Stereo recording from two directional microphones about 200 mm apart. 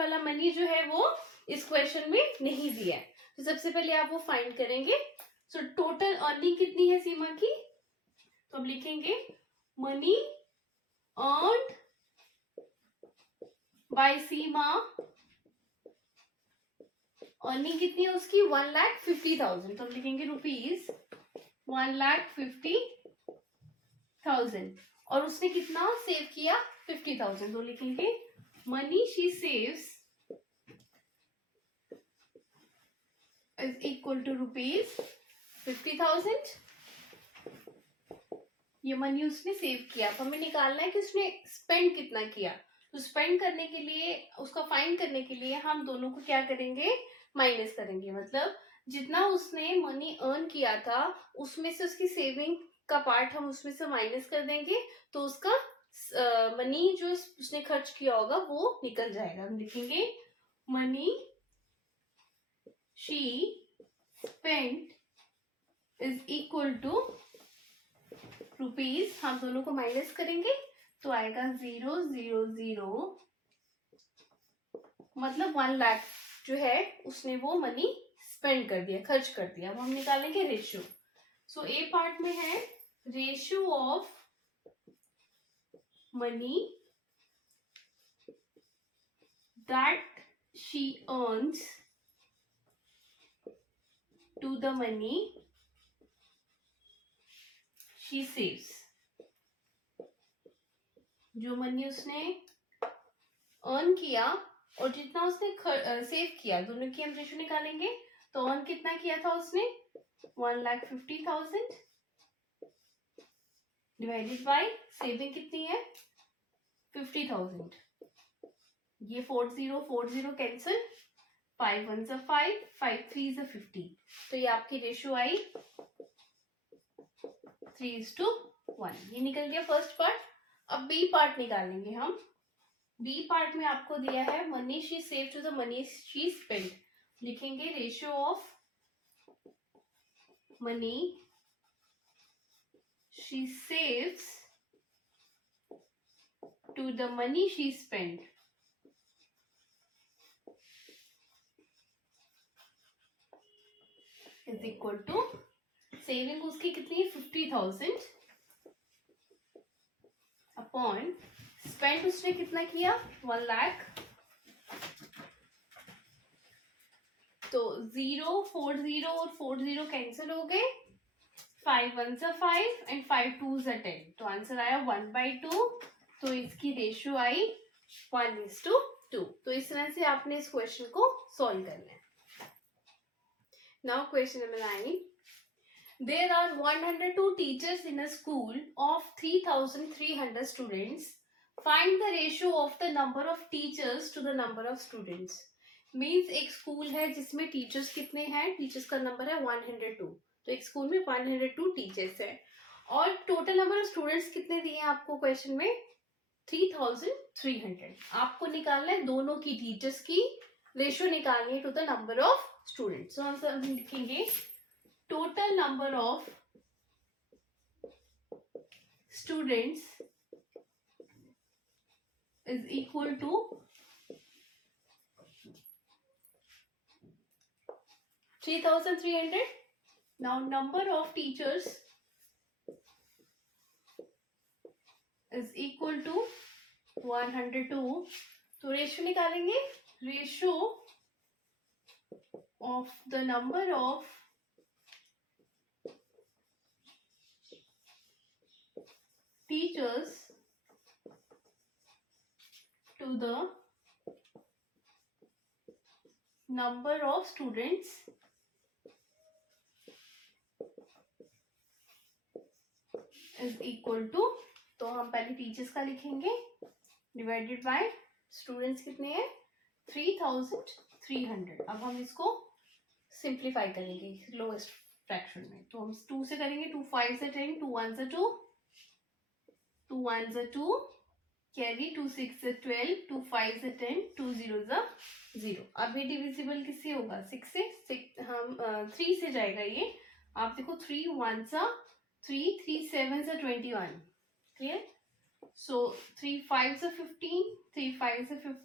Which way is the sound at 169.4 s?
5° left (ahead or behind).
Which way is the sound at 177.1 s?
Centre (ahead or behind).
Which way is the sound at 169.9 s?
15° left (ahead or behind).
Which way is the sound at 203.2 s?
20° left (ahead or behind).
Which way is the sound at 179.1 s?
20° left (ahead or behind).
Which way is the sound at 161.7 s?
15° left (ahead or behind).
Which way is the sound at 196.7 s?
15° left (ahead or behind).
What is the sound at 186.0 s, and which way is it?
A woman's voice, 15° left (ahead or behind).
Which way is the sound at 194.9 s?
15° left (ahead or behind).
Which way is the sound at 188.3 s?
10° left (ahead or behind).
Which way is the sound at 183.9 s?
15° left (ahead or behind).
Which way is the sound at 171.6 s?
15° left (ahead or behind).